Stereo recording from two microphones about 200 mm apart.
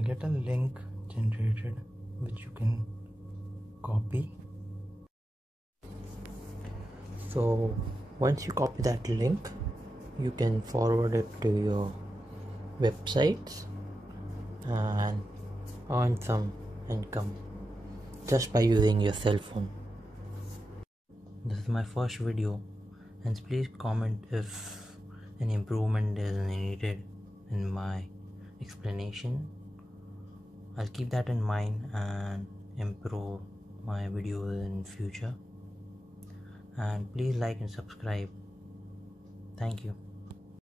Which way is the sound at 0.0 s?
5° right (ahead or behind).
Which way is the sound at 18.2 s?
15° right (ahead or behind).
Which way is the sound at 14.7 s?
20° right (ahead or behind).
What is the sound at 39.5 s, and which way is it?
Speech, 5° left (ahead or behind).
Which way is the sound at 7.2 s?
15° right (ahead or behind).